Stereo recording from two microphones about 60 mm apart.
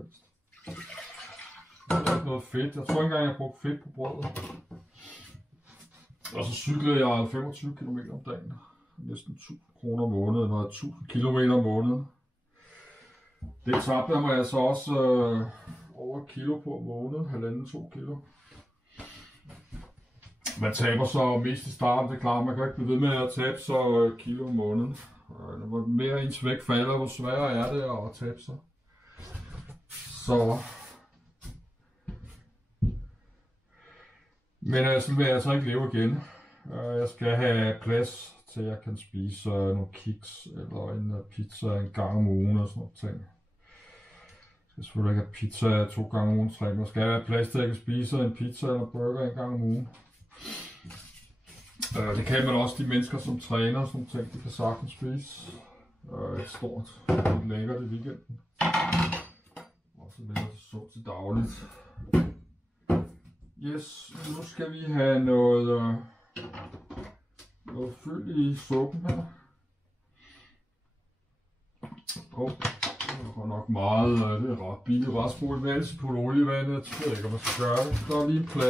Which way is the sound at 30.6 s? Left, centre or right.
Centre.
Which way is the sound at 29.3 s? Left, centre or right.
Centre.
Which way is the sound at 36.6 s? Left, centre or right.
Centre.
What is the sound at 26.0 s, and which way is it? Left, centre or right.
Speech, right.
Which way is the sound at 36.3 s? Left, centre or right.
Centre.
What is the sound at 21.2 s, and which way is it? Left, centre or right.
Speech, centre.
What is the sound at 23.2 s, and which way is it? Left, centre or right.
Speech, right.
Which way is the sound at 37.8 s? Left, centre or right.
Centre.